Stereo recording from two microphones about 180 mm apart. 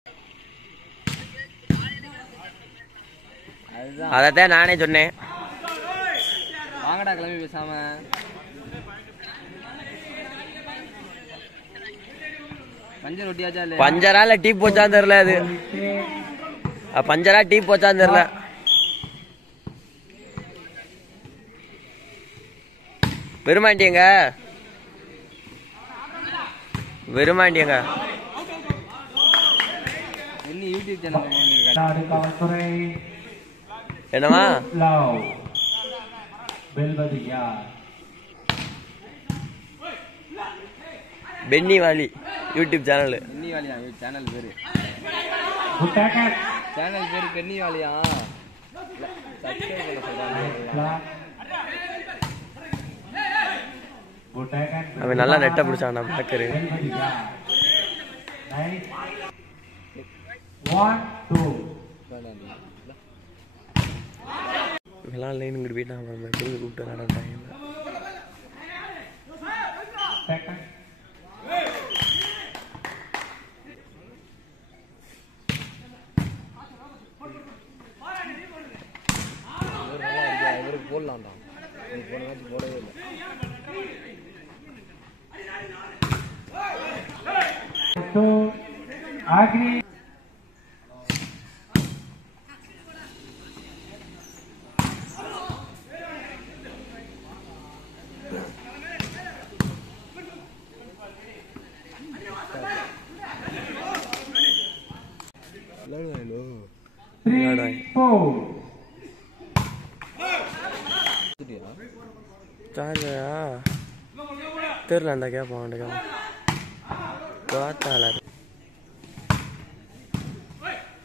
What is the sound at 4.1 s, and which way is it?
Speech, 5° right (ahead or behind).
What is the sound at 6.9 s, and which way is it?
Speech, 40° left (ahead or behind).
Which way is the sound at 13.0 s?
40° left (ahead or behind).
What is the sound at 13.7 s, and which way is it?
A man's voice, 5° left (ahead or behind).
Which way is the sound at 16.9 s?
5° left (ahead or behind).